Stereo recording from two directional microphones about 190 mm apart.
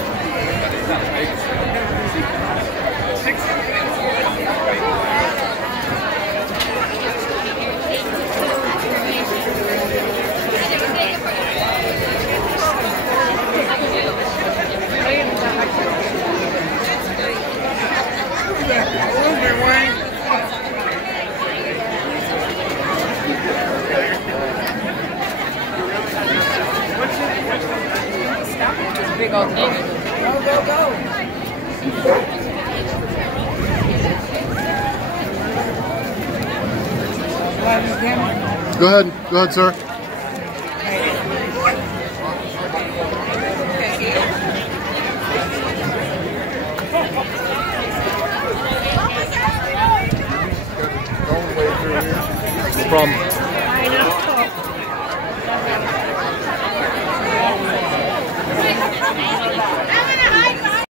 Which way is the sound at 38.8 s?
20° left (ahead or behind).